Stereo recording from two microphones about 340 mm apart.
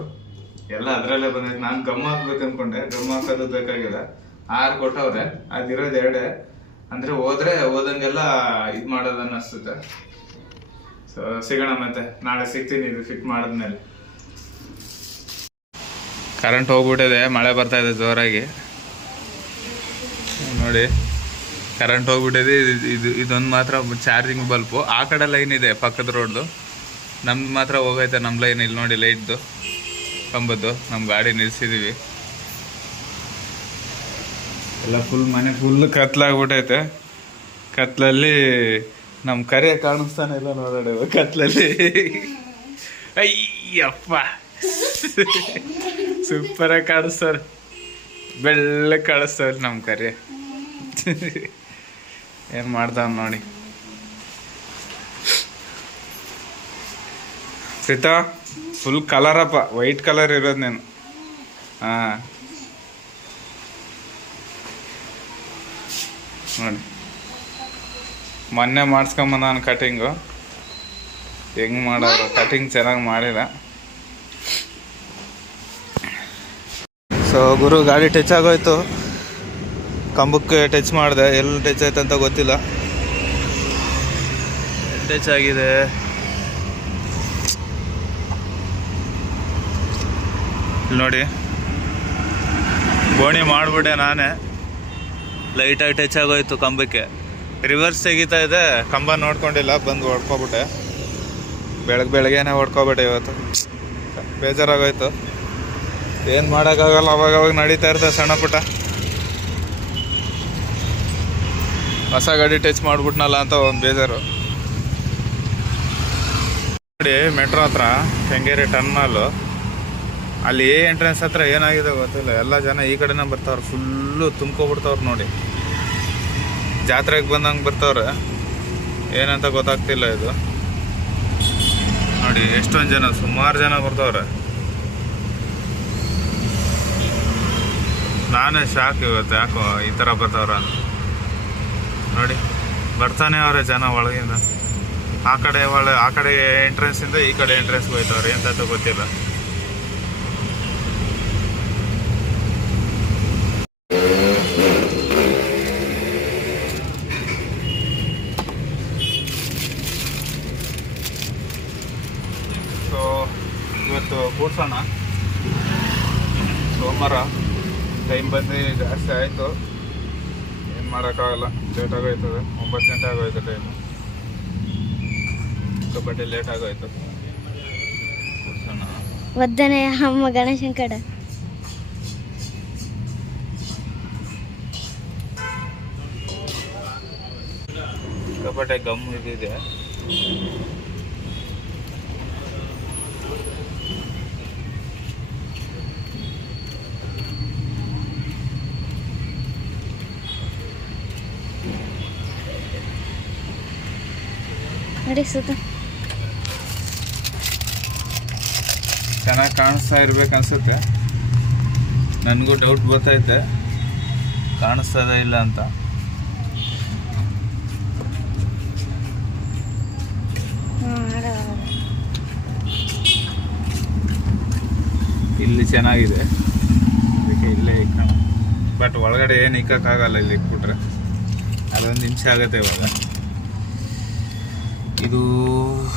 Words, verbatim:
ಎಲ್ಲ ಅದ್ರಲ್ಲೇ ಬಂದೈತೆ. ನಾನು ಗಮ್ ಹಾಕ್ಬೇಕು ಅನ್ಕೊಂಡೆ, ಗಮ್ ಹಾಕೋದು ಬೇಕಾಗಿಲ್ಲ. ಆರು ಕೊಟ್ಟವ್ರೆ, ಅದಿರೋದು ಎರಡೇ. ಅಂದ್ರೆ ಹೋದ್ರೆ ಹೋದಂಗೆಲ್ಲ ಇದ್ ಮಾಡೋದು ಅನ್ನಿಸ್ತದೆ. ಸೊ ಸಿಗೋಣ ಮತ್ತೆ, ನಾಳೆ ಸಿಗ್ತೀನಿ ಇದು ಫಿಟ್ ಮಾಡಿದ್ಮೇಲೆ. ಕರೆಂಟ್ ಹೋಗ್ಬಿಟ್ಟಿದೆ, ಮಳೆ ಬರ್ತಾ ಇದೆ ಜೋರಾಗಿ ನೋಡಿ. ಕರೆಂಟ್ ಹೋಗ್ಬಿಟ್ಟಿದೆ. ಇದು ಇದೊಂದು ಮಾತ್ರ ಚಾರ್ಜಿಂಗ್ ಬಲ್ಪು. ಆ ಕಡೆ ಲೈನ್ ಇದೆ ಪಕ್ಕದ ರೋಡ್ದು, ನಮ್ದು ಮಾತ್ರ ಹೋಗೈತೆ. ನಮ್ಮ ಲೈನ್ ಇಲ್ಲಿ ನೋಡಿ, ಲೈಟ್ದು ಕಂಬದ್ದು. ನಮ್ಮ ಗಾಡಿ ನಿಲ್ಸಿದೀವಿ. ಎಲ್ಲ ಫುಲ್ ಮನೆ ಫುಲ್ ಕತ್ಲಾಗ್ಬಿಟ್ಟೈತೆ. ಕತ್ಲಲ್ಲಿ ನಮ್ಮ ಕರೆ ಕಾಣಿಸ್ತಾನೆ ಇಲ್ಲ ನೋಡೋಣ ಕತ್ಲಲ್ಲಿ. ಅಯ್ಯಪ್ಪ ಸೂಪರಾಗಿ ಕಾಣಿಸ್ತಾರೆ, ಬೆಳ್ಳ ಕಾಣಿಸ್ತಾವ್ರಿ ನಮ್ಮ ಕರೆ. ಏನು ಮಾಡ್ತಾವ ನೋಡಿ. ಪ್ರೀತಾ ಫುಲ್ ಕಲರಪ್ಪ, ವೈಟ್ ಕಲರ್ ಇರೋದು ನೀನು. ಹಾಂ ನೋಡಿ, ಮೊನ್ನೆ ಮಾಡಿಸ್ಕೊಂಬಂದ ನಾನು ಕಟಿಂಗು. ಹೆಂಗೆ ಮಾಡೋರು, ಕಟಿಂಗ್ ಚೆನ್ನಾಗಿ ಮಾಡಿಲ್ಲ. ಸೊ ಗುರು ಗಾಡಿ ಟಚ್ ಆಗೋಯ್ತು, ಕಂಬಕ್ಕೆ ಟಚ್ ಮಾಡಿದೆ. ಎಲ್ಲಿ ಟಚ್ ಆಯ್ತು ಅಂತ ಗೊತ್ತಿಲ್ಲ. ಟಚ್ ಆಗಿದೆ. ಇಲ್ಲಿ ನೋಡಿ, ಗೋಣಿ ಮಾಡಿಬಿಟ್ಟೆ ನಾನೇ. ಲೈಟಾಗಿ ಟಚ್ ಆಗೋಯ್ತು ಕಂಬಕ್ಕೆ. ರಿವರ್ಸ್ ತೆಗಿತಾ ಇದೆ, ಕಂಬ ನೋಡ್ಕೊಂಡಿಲ್ಲ, ಬಂದು ಹೊಡ್ಕೊಬಿಟ್ಟೆ. ಬೆಳಗ್ಗೆ ಬೆಳಗ್ಗೆನೆ ಹೊಡ್ಕೊಬಿಟ್ಟೆ ಇವತ್ತು. ಬೇಜಾರಾಗೋಯ್ತು. ಏನು ಮಾಡೋಕ್ಕಾಗಲ್ಲ, ಅವಾಗ ಅವಾಗ ನಡೀತಾ ಇರ್ತದೆ ಸಣ್ಣ ಪುಟ್ಟ. ಹೊಸ ಗಾಡಿ ಟಚ್ ಮಾಡಿಬಿಟ್ನಲ್ಲ ಅಂತ ಒಂದು ಬೇಜಾರು. ನೋಡಿ ಮೆಟ್ರೋ ಹತ್ರ ಕೆಂಗೇರಿ ಟರ್ನಲ್ಲು, ಅಲ್ಲಿ ಎ ಎಂಟ್ರೆನ್ಸ್ ಹತ್ರ ಏನಾಗಿದೆ ಗೊತ್ತಿಲ್ಲ. ಎಲ್ಲ ಜನ ಈ ಕಡೆನೇ ಬರ್ತಾವ್ರೆ, ಫುಲ್ಲು ತುಂಬ್ಕೊಬಿಡ್ತಾವ್ರೆ ನೋಡಿ. ಜಾತ್ರೆಗೆ ಬಂದಂಗೆ ಬರ್ತಾವ್ರೆ, ಏನಂತ ಗೊತ್ತಾಗ್ತಿಲ್ಲ ಇದು. ನೋಡಿ ಎಷ್ಟೊಂದು ಜನ, ಸುಮಾರು ಜನ ಬರ್ತಾವ್ರೆ. ನಾನೇ ಶಾಕ್ ಇವತ್ತು, ಯಾಕೋ ಈ ಥರ ಬರ್ತಾವ್ರ ನೋಡಿ. ಬರ್ತಾನೆ ಅವರೇ ಜನ ಒಳಗಿಂದ. ಆ ಕಡೆ ಒಳ ಆ ಕಡೆ ಎಂಟ್ರೆನ್ಸಿಂದ ಈ ಕಡೆ ಎಂಟ್ರೆನ್ಸ್ಗೆ ಹೋಯ್ತವ್ರೆ, ಎಂತ ಗೊತ್ತಿಲ್ಲ. ಸೊ ಇವತ್ತು ಕೂಡ್ಸೋಣ, ಸೋಮವಾರ. ಟೈಮ್ ಬಂದು ಜಾಸ್ತಿ ಆಯಿತು, ಏನು ಮಾಡೋಕ್ಕಾಗಲ್ಲ. ಲೇಟ್ ಆಗೋಯ್ತದೆ, ಒಂಬತ್ತು ಗಂಟೆ ಆಗೋಯ್ತು ಟೈಮು. ಕಬಡ್ಡಿ ಲೇಟ್ ಆಗೋಯ್ತು. ಒದ್ದನೆ ಅಮ್ಮ ಗಣೇಶನ್ ಕಡೆ ಕಬಡ್ಡಿ ಗಮ್ ಇದಿದೆ. ಚೆನ್ನಾಗಿ ಕಾಣಿಸ್ತಾ ಇರ್ಬೇಕು ಅನ್ಸುತ್ತೆ. ನನಗೂ ಡೌಟ್ ಗೊತ್ತೈತೆ ಕಾಣಿಸ್ತದ ಇಲ್ಲ ಅಂತ. ಇಲ್ಲಿ ಚೆನ್ನಾಗಿದೆ, ಅದಕ್ಕೆ ಇಲ್ಲೇ ಇಕ್ಕೋಣ. ಬಟ್ ಒಳಗಡೆ ಏನು ಇಕ್ಕೋಕ್ಕಾಗಲ್ಲ, ಇಲ್ಲಿ ಇಕ್ಬಿಟ್ರೆ ಅದೊಂದು ನಿಮಿಷ ಆಗುತ್ತೆ ಇವಾಗ. ಇದು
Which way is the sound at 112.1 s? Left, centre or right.
Centre.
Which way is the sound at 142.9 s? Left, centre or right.
Centre.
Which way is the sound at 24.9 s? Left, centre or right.
Centre.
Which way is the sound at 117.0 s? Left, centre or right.
Centre.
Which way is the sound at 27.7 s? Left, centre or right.
Centre.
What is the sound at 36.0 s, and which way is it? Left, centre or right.
A man's voice, centre.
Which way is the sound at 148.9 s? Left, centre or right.
Centre.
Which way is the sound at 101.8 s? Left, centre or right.
Centre.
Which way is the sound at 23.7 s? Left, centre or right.
Right.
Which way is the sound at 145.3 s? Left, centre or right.
Centre.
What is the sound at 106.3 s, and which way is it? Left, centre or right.
Speech, centre.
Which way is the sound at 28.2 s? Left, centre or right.
Centre.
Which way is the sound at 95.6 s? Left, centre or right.
Centre.